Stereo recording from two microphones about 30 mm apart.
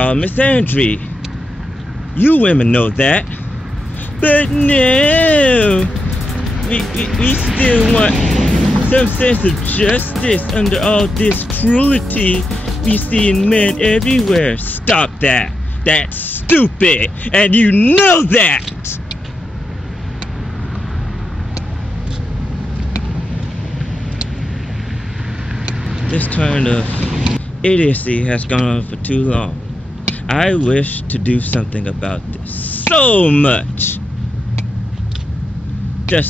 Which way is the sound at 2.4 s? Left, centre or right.
Left.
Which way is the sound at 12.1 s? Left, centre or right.
Left.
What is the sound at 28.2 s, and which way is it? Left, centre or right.
Speech, left.